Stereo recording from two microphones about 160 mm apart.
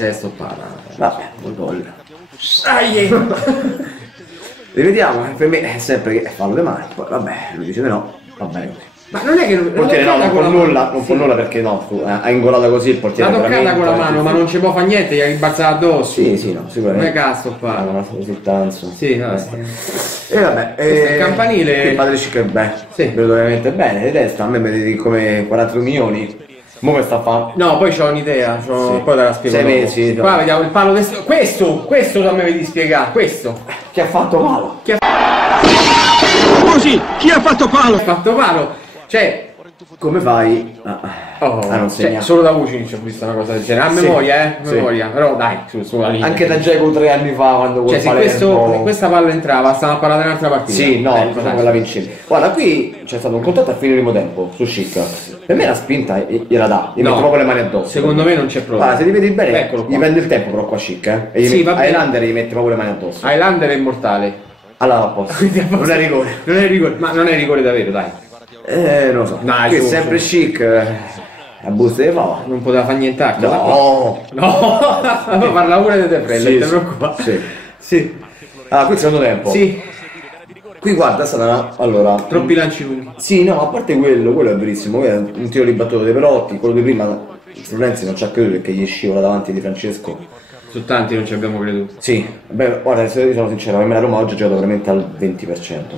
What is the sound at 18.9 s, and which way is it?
Speech, 10° left (ahead or behind).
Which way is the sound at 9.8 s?
10° right (ahead or behind).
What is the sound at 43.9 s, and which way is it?
Speech, 10° right (ahead or behind).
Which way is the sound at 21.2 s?
10° left (ahead or behind).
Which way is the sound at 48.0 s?
10° left (ahead or behind).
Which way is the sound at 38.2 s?
10° left (ahead or behind).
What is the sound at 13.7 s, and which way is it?
Speech, 10° left (ahead or behind).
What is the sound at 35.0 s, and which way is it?
Shatter, centre (ahead or behind).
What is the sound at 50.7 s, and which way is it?
Speech, 10° right (ahead or behind).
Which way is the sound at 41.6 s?
10° right (ahead or behind).